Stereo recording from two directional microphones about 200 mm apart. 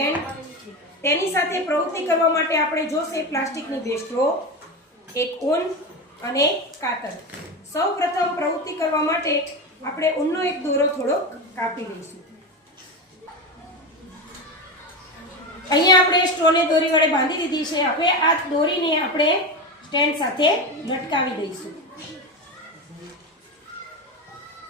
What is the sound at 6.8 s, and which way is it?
A woman's voice, 15° left (ahead or behind).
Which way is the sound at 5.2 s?
15° left (ahead or behind).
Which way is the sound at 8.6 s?
15° left (ahead or behind).